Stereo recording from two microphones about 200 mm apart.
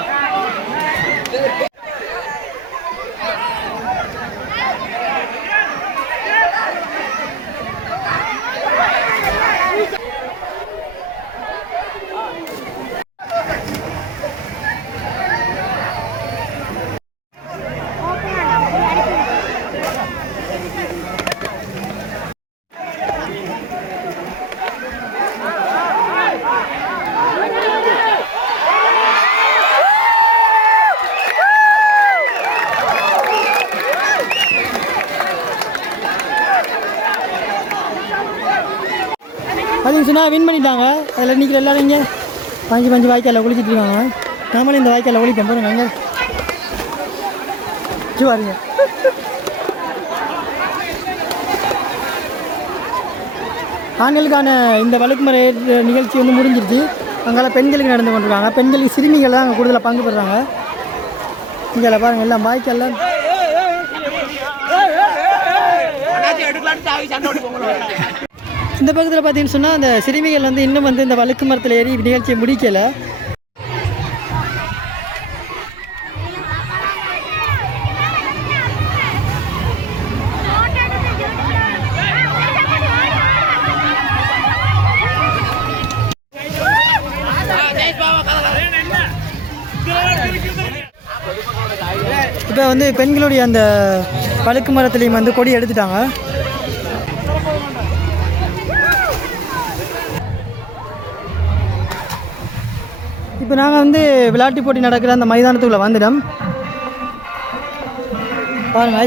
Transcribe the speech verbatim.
அதுன்னு சொன்னால் வின் பண்ணிட்டாங்க. அதில் நிற்கிற எல்லோரும் இங்கே பஞ்சு பஞ்சு வாய்க்காலில் குளிச்சுட்டு இருக்காங்க. நம்மளும் இந்த வாய்க்காலில் குளிப்போம் போகிறோம். அங்கே பாருங்க ஆண்களுக்கான இந்த வழுக்குமறை நிகழ்ச்சி வந்து முடிஞ்சிருச்சு. அங்கே பெண்களுக்கு நடந்து கொண்டிருக்காங்க. பெண்களுக்கு சிறுமிகள் தான் அங்கே கூடுதலாக பங்கு பெறுறாங்க. இங்கே பாருங்கள் எல்லாம் வாய்க்காலில் இந்த பக்கத்தில் பார்த்தீங்கன்னு சொன்னால் அந்த சிறுமிகள் வந்து இன்னும் வந்து இந்த வழுக்கு மரத்தில் ஏறி நிகழ்ச்சியை முடிக்கலை. இப்போ வந்து பெண்களுடைய அந்த வழுக்கு மரத்துலேயும் வந்து கொடி எடுத்துட்டாங்க. இப்போ நாங்கள் வந்து விளையாட்டு போட்டி நடக்கிற அந்த மைதானத்துக்குள்ளே வந்துட்டோம் பாருங்கள்.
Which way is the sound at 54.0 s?
15° left (ahead or behind).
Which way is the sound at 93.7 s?
Centre (ahead or behind).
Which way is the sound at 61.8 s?
15° left (ahead or behind).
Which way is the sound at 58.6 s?
20° left (ahead or behind).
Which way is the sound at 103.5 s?
10° left (ahead or behind).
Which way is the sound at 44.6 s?
40° left (ahead or behind).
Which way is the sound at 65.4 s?
10° right (ahead or behind).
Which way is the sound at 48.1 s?
20° left (ahead or behind).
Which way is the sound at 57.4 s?
15° left (ahead or behind).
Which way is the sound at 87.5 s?
30° right (ahead or behind).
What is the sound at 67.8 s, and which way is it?
Speech, centre (ahead or behind).